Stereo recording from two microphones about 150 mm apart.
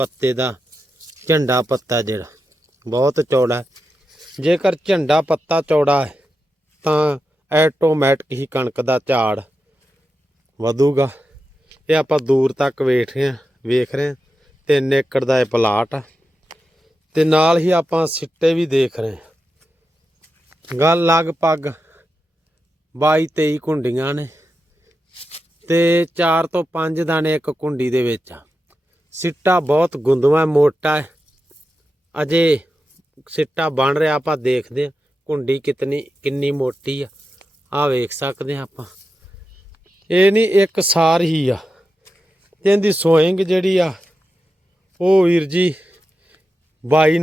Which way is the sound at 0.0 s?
15° right (ahead or behind).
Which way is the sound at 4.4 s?
5° right (ahead or behind).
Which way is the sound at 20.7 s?
15° right (ahead or behind).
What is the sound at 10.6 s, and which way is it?
Speech, 25° right (ahead or behind).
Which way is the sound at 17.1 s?
5° right (ahead or behind).